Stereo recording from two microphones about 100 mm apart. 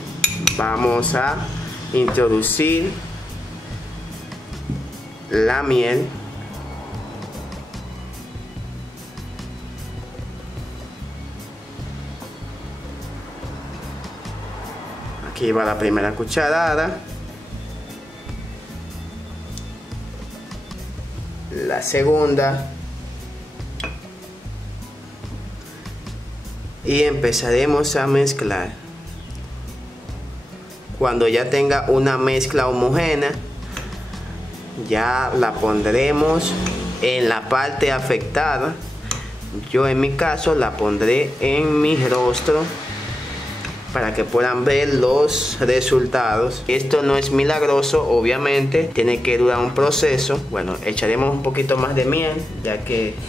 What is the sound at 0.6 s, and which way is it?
Cutlery, 15° left (ahead or behind).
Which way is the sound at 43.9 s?
5° left (ahead or behind).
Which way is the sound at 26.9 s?
10° right (ahead or behind).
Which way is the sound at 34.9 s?
5° right (ahead or behind).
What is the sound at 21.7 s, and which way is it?
Speech, 25° left (ahead or behind).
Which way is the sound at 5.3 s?
5° left (ahead or behind).